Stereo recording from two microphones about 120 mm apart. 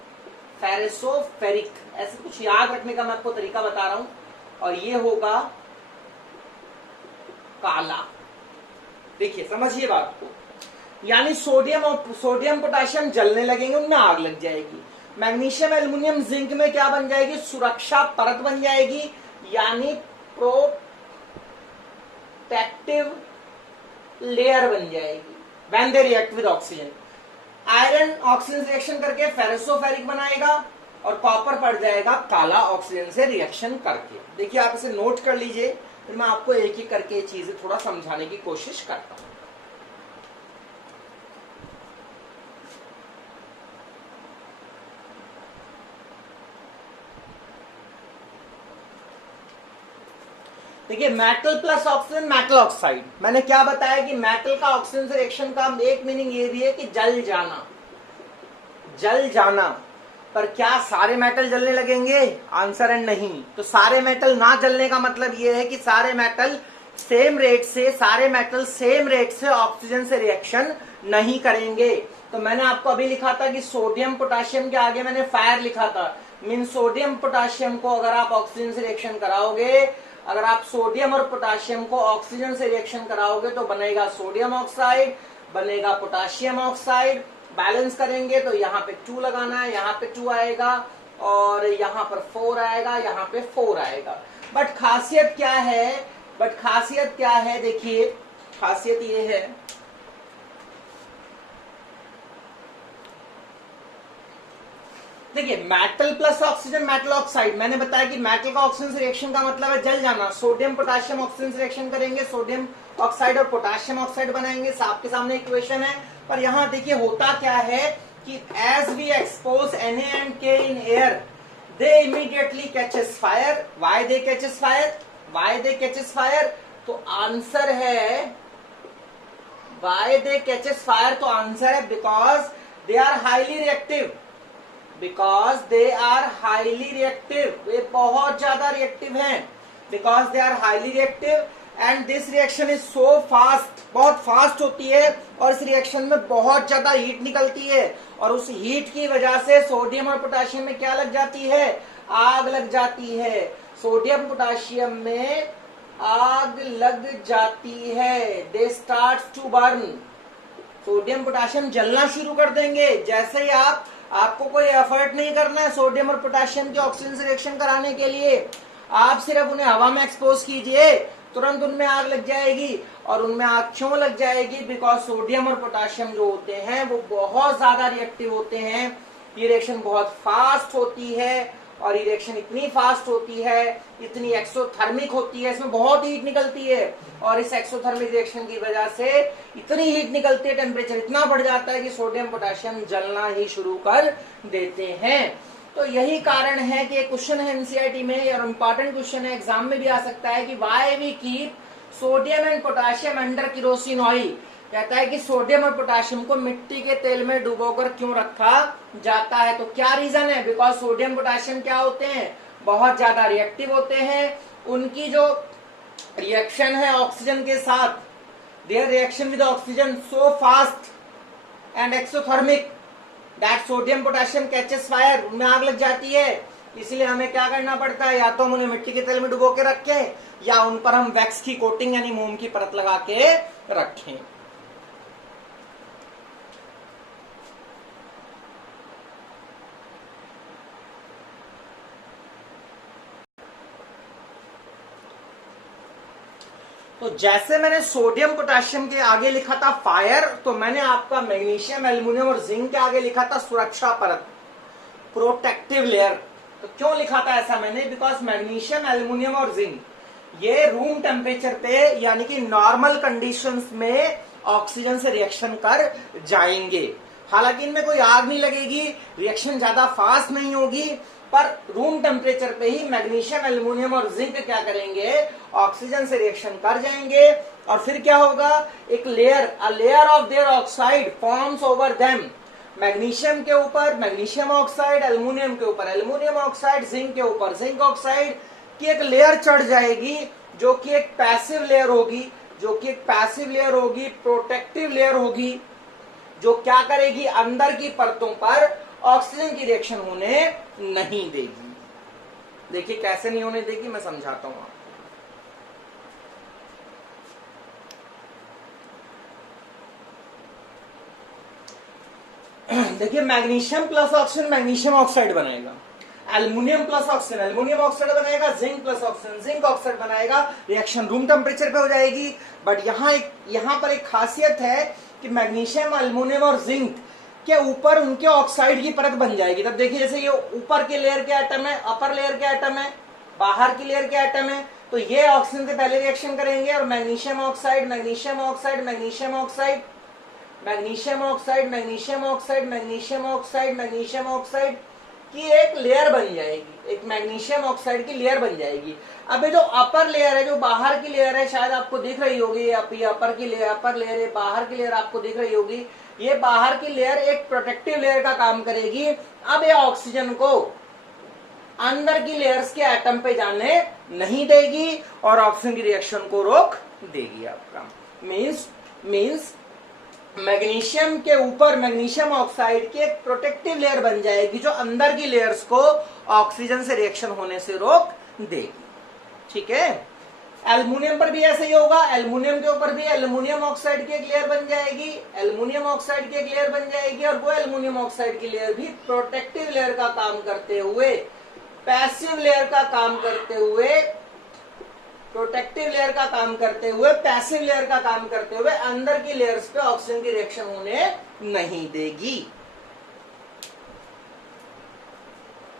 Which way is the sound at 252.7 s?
30° right (ahead or behind).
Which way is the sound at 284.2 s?
35° right (ahead or behind).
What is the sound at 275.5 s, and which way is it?
Speech, 35° right (ahead or behind).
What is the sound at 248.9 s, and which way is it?
A woman's voice, 35° right (ahead or behind).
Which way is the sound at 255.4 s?
35° right (ahead or behind).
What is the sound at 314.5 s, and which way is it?
Speech, 45° right (ahead or behind).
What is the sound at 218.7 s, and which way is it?
A man's voice, 60° right (ahead or behind).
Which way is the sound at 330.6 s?
Centre (ahead or behind).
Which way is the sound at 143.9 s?
70° right (ahead or behind).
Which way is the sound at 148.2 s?
55° right (ahead or behind).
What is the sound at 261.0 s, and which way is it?
Speech, 65° right (ahead or behind).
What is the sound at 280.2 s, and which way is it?
Speech, 30° right (ahead or behind).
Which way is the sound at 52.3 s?
40° right (ahead or behind).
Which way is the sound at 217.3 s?
80° right.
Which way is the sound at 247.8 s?
10° right (ahead or behind).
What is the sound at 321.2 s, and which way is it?
A woman's voice, 30° right (ahead or behind).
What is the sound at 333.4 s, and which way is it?
A man's voice, centre (ahead or behind).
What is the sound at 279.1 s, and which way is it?
A woman's voice, 10° right (ahead or behind).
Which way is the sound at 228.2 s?
60° right (ahead or behind).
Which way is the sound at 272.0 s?
50° right (ahead or behind).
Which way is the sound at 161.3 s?
85° right.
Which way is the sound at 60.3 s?
15° right (ahead or behind).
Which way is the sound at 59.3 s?
25° right (ahead or behind).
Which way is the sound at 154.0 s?
40° right (ahead or behind).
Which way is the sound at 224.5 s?
80° right.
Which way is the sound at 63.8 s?
25° right (ahead or behind).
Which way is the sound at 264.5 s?
45° right (ahead or behind).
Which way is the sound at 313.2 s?
Centre (ahead or behind).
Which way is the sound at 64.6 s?
15° right (ahead or behind).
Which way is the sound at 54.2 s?
Centre (ahead or behind).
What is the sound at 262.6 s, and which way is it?
Speech, 25° right (ahead or behind).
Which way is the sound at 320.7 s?
60° right (ahead or behind).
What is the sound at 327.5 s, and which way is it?
Speech, 35° right (ahead or behind).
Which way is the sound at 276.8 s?
55° right (ahead or behind).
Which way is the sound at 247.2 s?
40° right (ahead or behind).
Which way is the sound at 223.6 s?
50° right (ahead or behind).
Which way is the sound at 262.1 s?
45° right (ahead or behind).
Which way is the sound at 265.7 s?
35° right (ahead or behind).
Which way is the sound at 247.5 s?
20° right (ahead or behind).